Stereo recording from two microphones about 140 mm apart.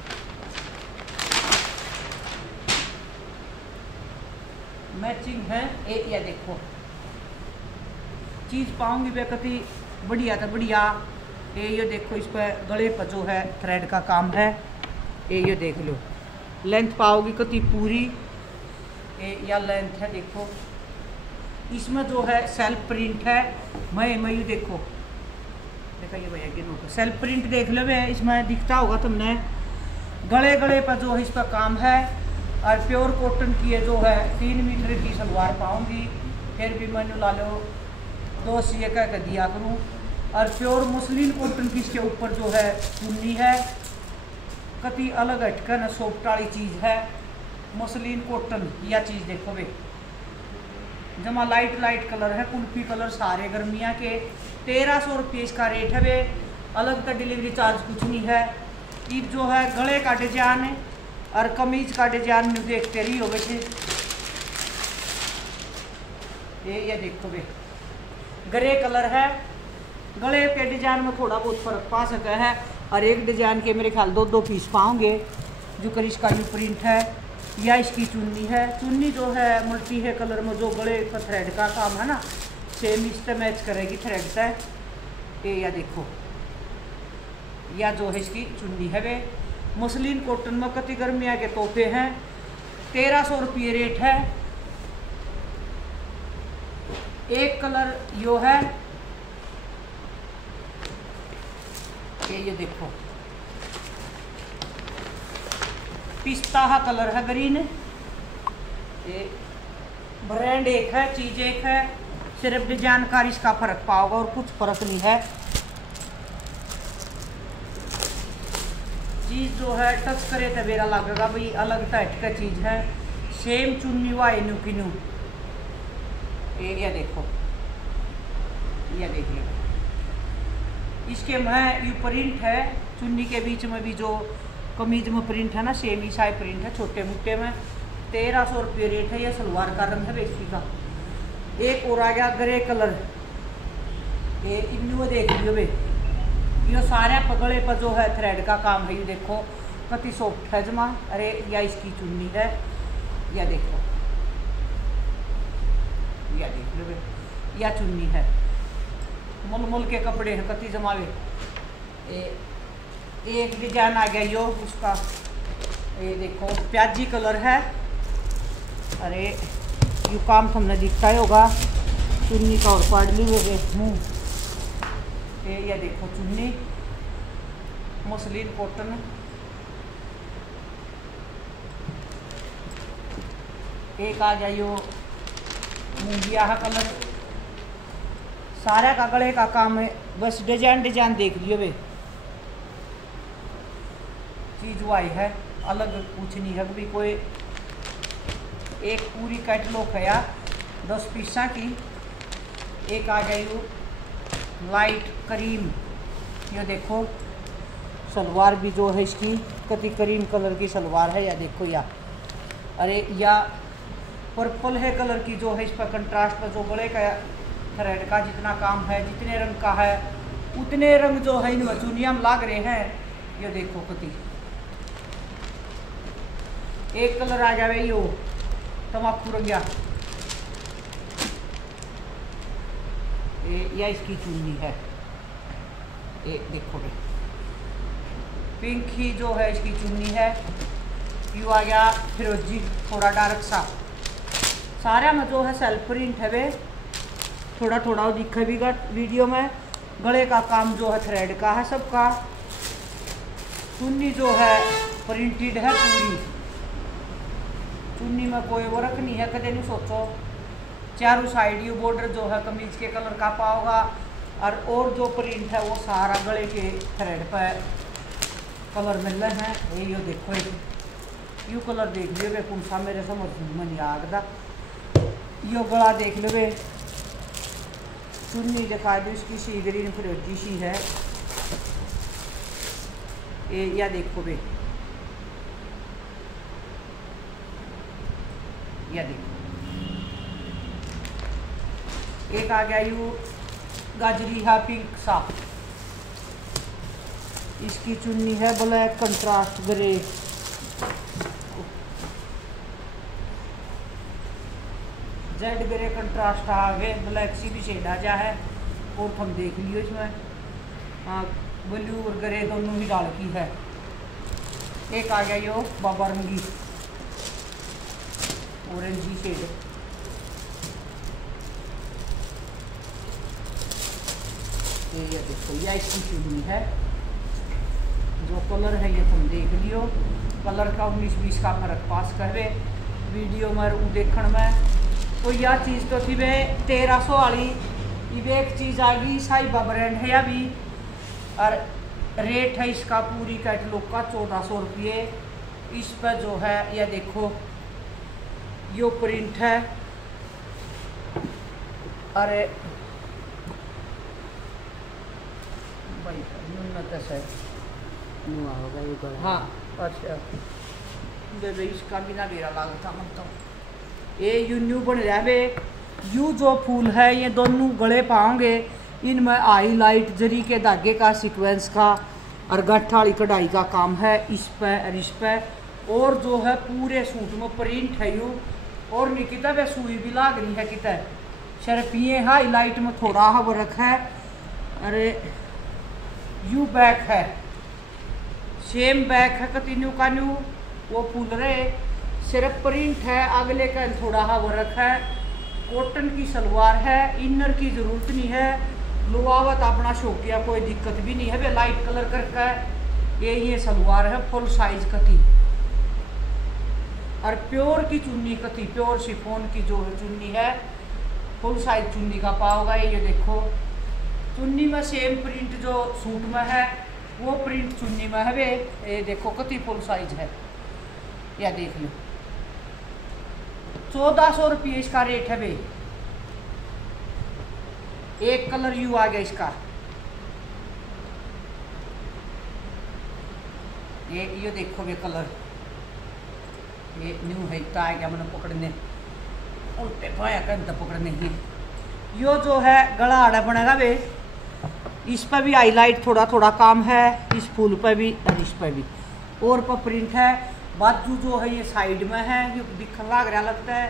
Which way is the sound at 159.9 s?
5° right (ahead or behind).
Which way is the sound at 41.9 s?
10° right (ahead or behind).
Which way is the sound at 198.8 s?
5° right (ahead or behind).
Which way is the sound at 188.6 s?
20° right (ahead or behind).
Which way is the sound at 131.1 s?
15° right (ahead or behind).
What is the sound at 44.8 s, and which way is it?
Speech, 10° right (ahead or behind).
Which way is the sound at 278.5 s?
25° right (ahead or behind).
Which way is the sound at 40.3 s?
15° right (ahead or behind).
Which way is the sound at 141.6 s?
20° right (ahead or behind).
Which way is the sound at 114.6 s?
30° right (ahead or behind).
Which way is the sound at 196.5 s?
5° left (ahead or behind).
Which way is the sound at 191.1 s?
35° right (ahead or behind).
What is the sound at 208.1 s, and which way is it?
Speech, 25° right (ahead or behind).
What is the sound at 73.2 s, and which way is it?
A woman's voice, 35° right (ahead or behind).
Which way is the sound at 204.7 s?
5° right (ahead or behind).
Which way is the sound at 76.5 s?
15° right (ahead or behind).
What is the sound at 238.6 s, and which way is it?
A man's voice, 5° left (ahead or behind).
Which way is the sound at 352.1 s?
20° left (ahead or behind).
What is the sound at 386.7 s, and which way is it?
A woman's voice, 15° right (ahead or behind).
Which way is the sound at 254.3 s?
5° right (ahead or behind).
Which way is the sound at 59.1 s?
5° left (ahead or behind).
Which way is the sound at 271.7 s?
10° right (ahead or behind).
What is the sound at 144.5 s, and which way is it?
A woman's voice, 20° right (ahead or behind).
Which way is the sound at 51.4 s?
10° right (ahead or behind).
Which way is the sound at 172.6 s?
40° right (ahead or behind).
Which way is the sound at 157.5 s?
Centre (ahead or behind).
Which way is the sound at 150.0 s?
20° right (ahead or behind).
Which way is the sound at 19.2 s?
Centre (ahead or behind).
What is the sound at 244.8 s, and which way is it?
Speech, 10° right (ahead or behind).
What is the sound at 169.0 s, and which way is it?
A woman's voice, 5° right (ahead or behind).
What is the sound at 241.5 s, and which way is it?
A woman's voice, 5° right (ahead or behind).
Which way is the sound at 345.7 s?
10° right (ahead or behind).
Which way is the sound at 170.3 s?
15° right (ahead or behind).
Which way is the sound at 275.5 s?
20° right (ahead or behind).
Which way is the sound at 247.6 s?
5° right (ahead or behind).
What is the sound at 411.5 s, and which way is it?
A woman's voice, 5° right (ahead or behind).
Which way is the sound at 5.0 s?
5° right (ahead or behind).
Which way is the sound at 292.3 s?
15° right (ahead or behind).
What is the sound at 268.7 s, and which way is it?
Speech, 15° right (ahead or behind).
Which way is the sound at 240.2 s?
5° right (ahead or behind).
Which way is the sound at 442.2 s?
5° right (ahead or behind).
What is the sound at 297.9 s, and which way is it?
A woman's voice, 15° right (ahead or behind).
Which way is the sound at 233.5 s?
15° right (ahead or behind).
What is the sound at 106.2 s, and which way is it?
Speech, centre (ahead or behind).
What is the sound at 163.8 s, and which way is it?
Speech, 10° right (ahead or behind).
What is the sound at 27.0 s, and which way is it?
Speech, 15° right (ahead or behind).